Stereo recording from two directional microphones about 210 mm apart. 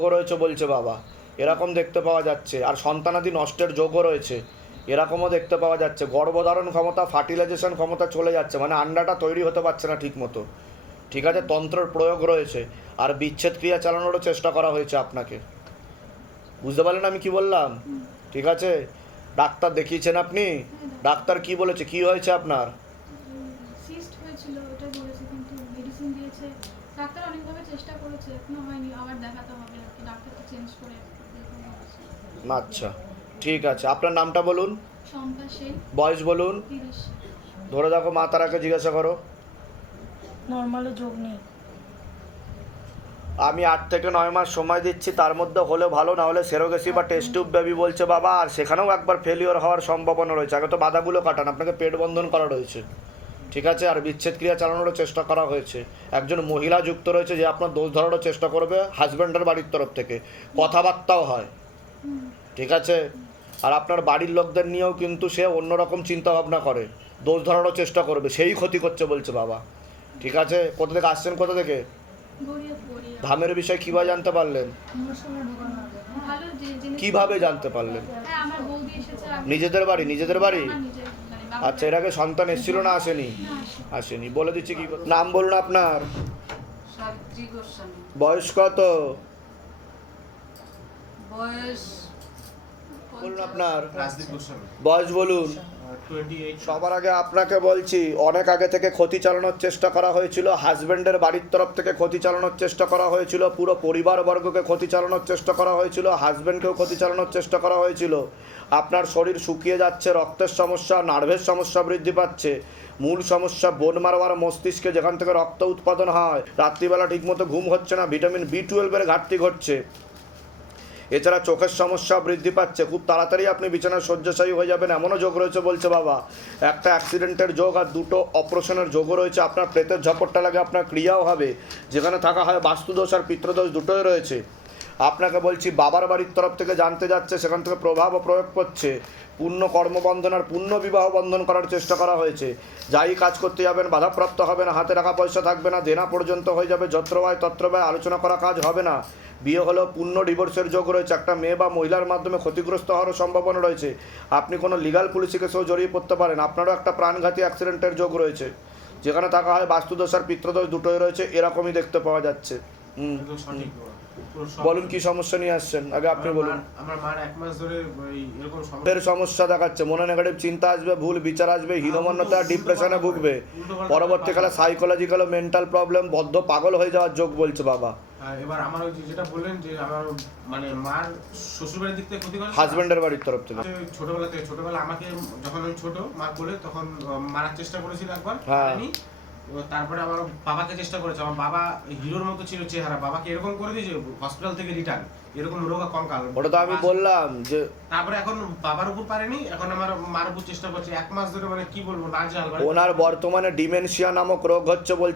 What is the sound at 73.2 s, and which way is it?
A man's voice, 40° right (ahead or behind).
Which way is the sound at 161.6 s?
35° right (ahead or behind).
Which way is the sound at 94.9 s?
35° right (ahead or behind).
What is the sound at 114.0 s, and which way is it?
A man's voice, 35° right (ahead or behind).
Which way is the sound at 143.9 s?
35° right (ahead or behind).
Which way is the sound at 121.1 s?
35° right (ahead or behind).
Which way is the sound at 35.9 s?
40° right (ahead or behind).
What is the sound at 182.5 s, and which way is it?
A man's voice, 35° right (ahead or behind).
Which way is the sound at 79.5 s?
40° right (ahead or behind).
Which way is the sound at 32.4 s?
40° right (ahead or behind).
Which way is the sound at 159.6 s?
35° right (ahead or behind).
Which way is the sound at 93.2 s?
35° right (ahead or behind).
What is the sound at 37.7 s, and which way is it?
A man's voice, 40° right (ahead or behind).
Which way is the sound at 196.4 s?
40° right (ahead or behind).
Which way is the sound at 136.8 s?
40° right (ahead or behind).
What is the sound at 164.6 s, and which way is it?
A man's voice, 35° right (ahead or behind).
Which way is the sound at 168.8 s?
40° right (ahead or behind).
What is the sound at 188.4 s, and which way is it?
A man's voice, 35° right (ahead or behind).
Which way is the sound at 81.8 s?
40° right (ahead or behind).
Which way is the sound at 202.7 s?
35° right (ahead or behind).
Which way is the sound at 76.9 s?
40° right (ahead or behind).